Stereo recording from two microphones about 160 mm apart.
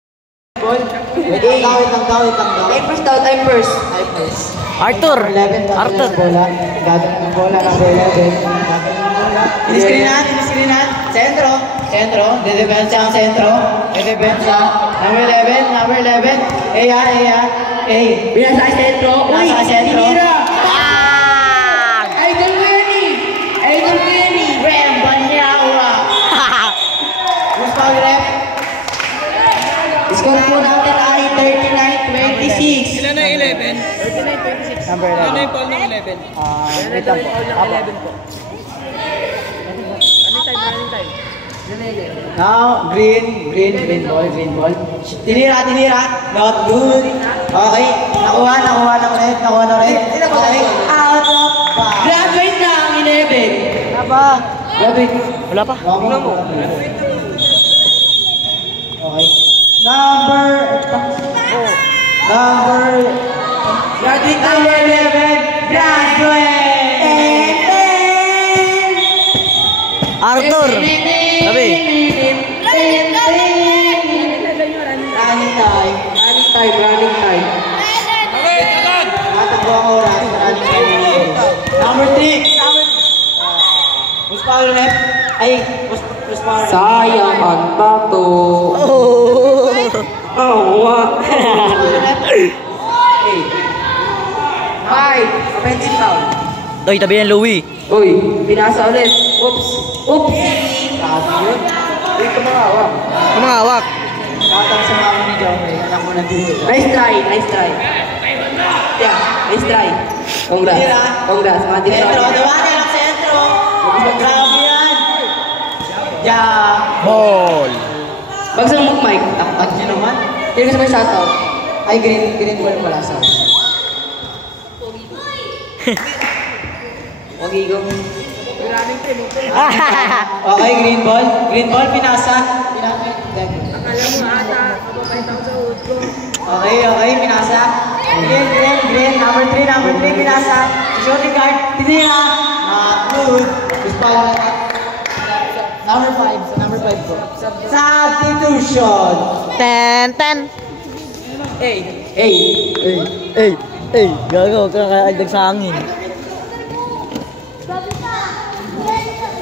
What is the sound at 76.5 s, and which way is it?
A man's voice, 50° right (ahead or behind).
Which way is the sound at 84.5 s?
35° left (ahead or behind).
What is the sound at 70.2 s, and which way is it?
Speech, 20° right (ahead or behind).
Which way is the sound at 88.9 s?
15° right (ahead or behind).